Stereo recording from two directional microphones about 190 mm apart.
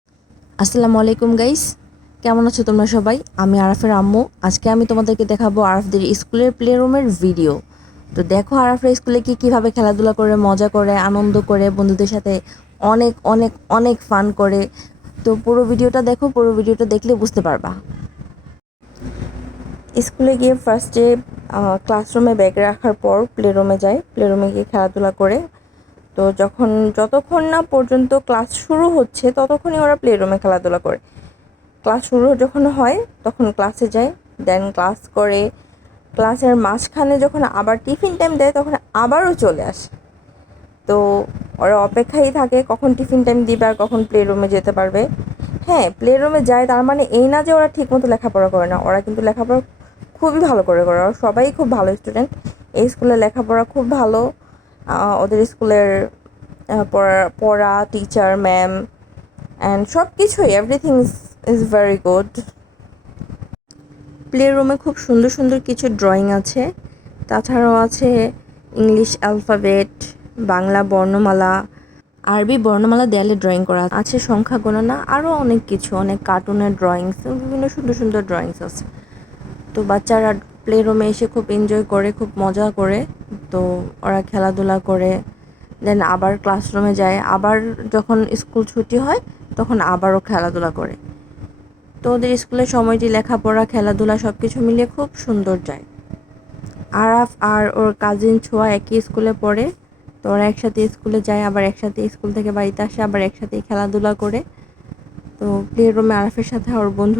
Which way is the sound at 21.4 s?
15° left (ahead or behind).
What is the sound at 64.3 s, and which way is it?
A woman's voice, 10° left (ahead or behind).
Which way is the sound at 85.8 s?
10° left (ahead or behind).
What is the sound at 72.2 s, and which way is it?
A woman's voice, 25° left (ahead or behind).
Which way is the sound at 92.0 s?
5° left (ahead or behind).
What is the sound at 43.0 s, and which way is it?
Speech, 10° left (ahead or behind).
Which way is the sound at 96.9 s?
10° left (ahead or behind).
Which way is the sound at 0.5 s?
20° left (ahead or behind).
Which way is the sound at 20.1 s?
15° left (ahead or behind).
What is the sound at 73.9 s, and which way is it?
A woman's voice, 10° left (ahead or behind).